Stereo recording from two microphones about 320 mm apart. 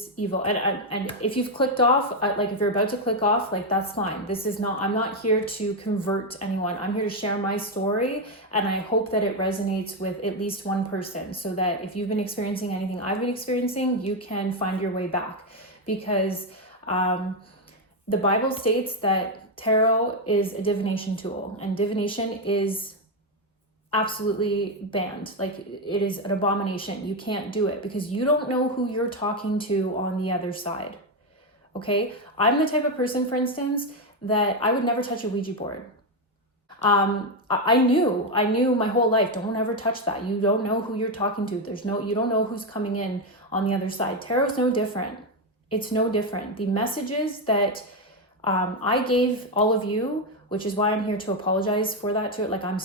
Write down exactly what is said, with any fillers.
evil. And, and if you've clicked off, like if you're about to click off, like that's fine. This is not, I'm not here to convert anyone. I'm here to share my story. And I hope that it resonates with at least one person, so that if you've been experiencing anything I've been experiencing, you can find your way back. Because um, the Bible states that tarot is a divination tool, and divination is absolutely banned. Like, it is an abomination. You can't do it because you don't know who you're talking to on the other side. Okay. I'm the type of person, for instance, that I would never touch a Ouija board. Um, I, I knew, I knew my whole life, don't ever touch that. You don't know who you're talking to. There's no, you don't know who's coming in on the other side. Tarot's no different. It's no different. The messages that um, I gave all of you, which is why I'm here to apologize for that too. Like, I'm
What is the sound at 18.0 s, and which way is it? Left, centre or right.
A woman's voice, centre.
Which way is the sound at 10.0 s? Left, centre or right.
Centre.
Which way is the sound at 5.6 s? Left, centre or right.
Centre.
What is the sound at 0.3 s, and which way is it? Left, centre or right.
A woman's voice, centre.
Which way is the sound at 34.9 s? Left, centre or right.
Left.